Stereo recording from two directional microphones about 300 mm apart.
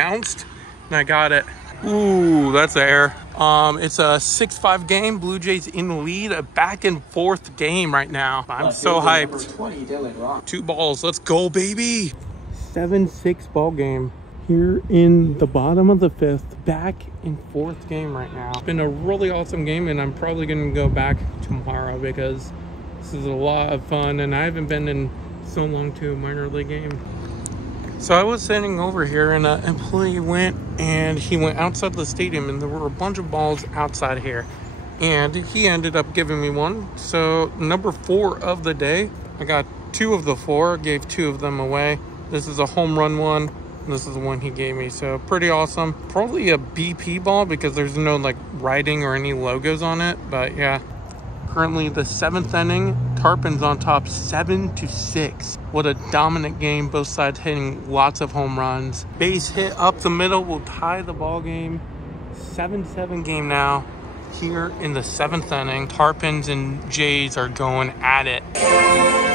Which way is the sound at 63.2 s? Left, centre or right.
Centre.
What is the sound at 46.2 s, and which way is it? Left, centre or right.
Speech, centre.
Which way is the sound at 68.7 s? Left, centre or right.
Right.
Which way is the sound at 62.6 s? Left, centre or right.
Right.